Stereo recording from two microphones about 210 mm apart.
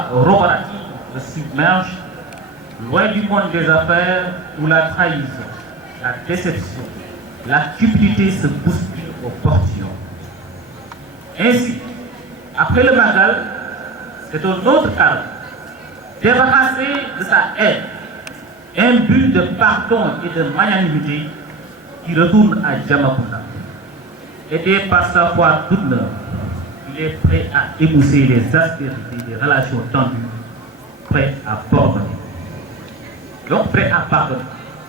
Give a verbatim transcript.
relative submerge loin du monde des affaires où la trahison, la déception, la cupidité se bousculent au portillon. Ainsi, après le Magal, c'est un autre cadre, débarrassé de sa haine, imbu de pardon et de magnanimité, qui retourne à Diamacounda. Aidé par sa foi toute neuve, il est prêt à émousser les aspérités des relations tendues, prêt à pardonner. Donc prêt à pardonner.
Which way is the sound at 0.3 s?
15° right (ahead or behind).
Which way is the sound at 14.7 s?
15° right (ahead or behind).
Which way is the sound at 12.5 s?
15° right (ahead or behind).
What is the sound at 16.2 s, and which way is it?
A man's voice, 20° right (ahead or behind).